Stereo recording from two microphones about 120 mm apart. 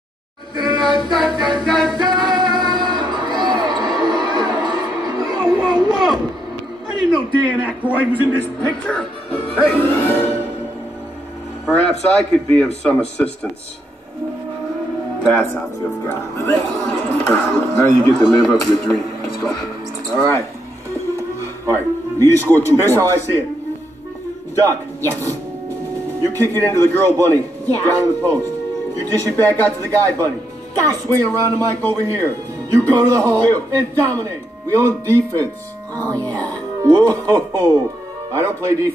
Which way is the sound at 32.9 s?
25° right (ahead or behind).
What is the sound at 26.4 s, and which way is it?
A man's voice, 15° left (ahead or behind).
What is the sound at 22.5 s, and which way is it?
Speech, 15° left (ahead or behind).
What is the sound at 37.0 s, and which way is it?
Speech, 25° right (ahead or behind).